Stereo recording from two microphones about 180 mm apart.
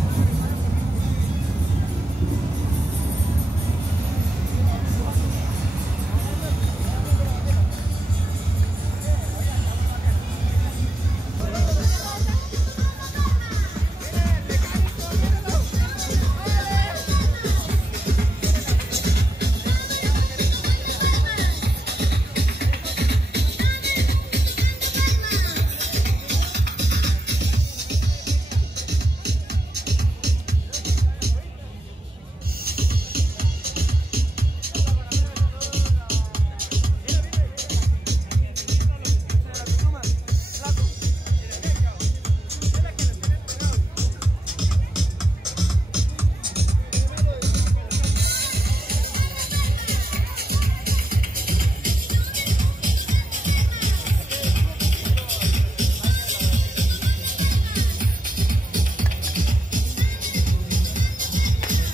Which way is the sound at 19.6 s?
60° right (ahead or behind).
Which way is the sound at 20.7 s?
60° right (ahead or behind).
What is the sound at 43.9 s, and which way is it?
Music, 15° right (ahead or behind).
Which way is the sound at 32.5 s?
55° right (ahead or behind).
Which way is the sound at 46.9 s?
65° right (ahead or behind).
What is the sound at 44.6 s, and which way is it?
Music, centre (ahead or behind).